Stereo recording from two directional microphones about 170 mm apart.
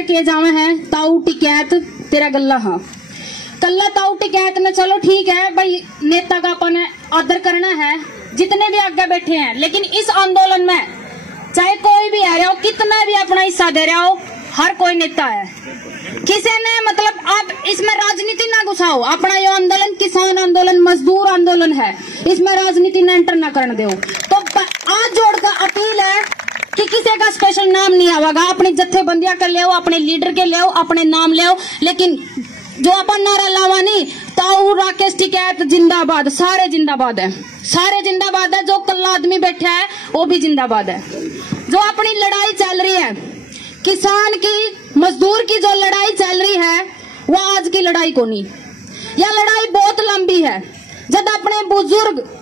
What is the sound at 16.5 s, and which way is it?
A woman's voice, 15° left (ahead or behind).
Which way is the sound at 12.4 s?
20° left (ahead or behind).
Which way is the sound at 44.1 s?
20° left (ahead or behind).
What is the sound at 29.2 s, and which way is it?
A woman's voice, 10° left (ahead or behind).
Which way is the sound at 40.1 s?
5° right (ahead or behind).